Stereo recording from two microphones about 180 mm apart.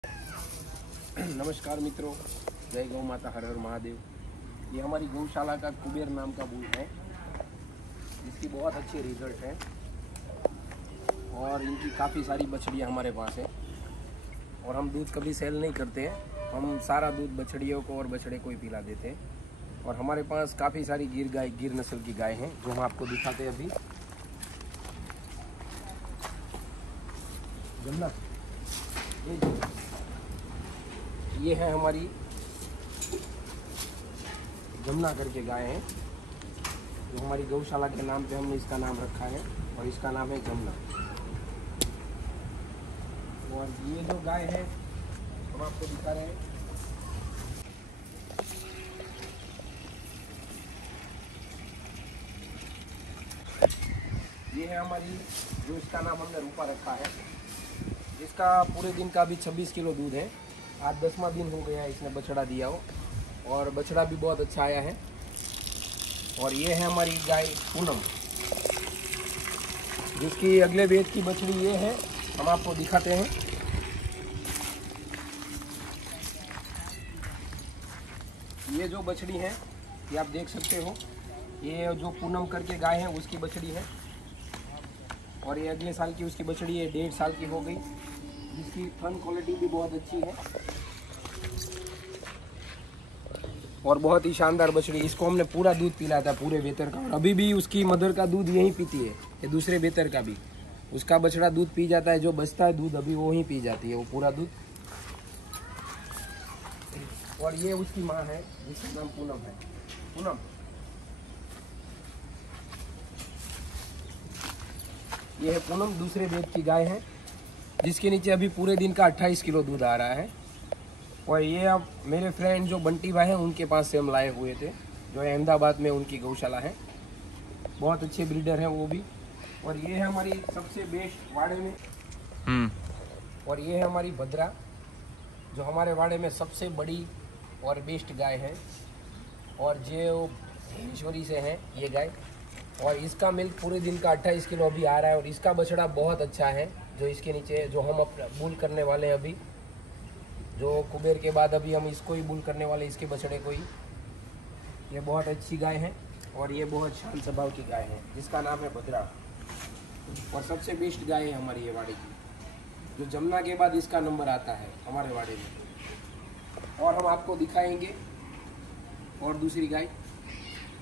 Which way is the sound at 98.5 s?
5° right (ahead or behind).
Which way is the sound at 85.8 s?
5° left (ahead or behind).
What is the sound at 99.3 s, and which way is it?
Speech, 65° right (ahead or behind).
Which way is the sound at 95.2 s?
Centre (ahead or behind).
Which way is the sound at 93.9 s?
5° left (ahead or behind).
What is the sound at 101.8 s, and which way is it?
Speech, 50° right (ahead or behind).